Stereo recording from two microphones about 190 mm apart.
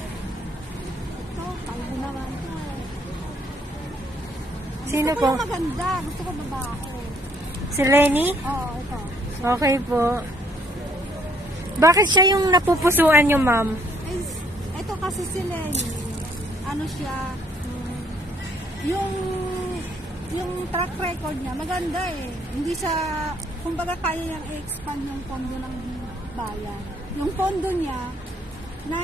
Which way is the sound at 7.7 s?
15° right (ahead or behind).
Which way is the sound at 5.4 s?
Centre (ahead or behind).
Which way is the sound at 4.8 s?
15° right (ahead or behind).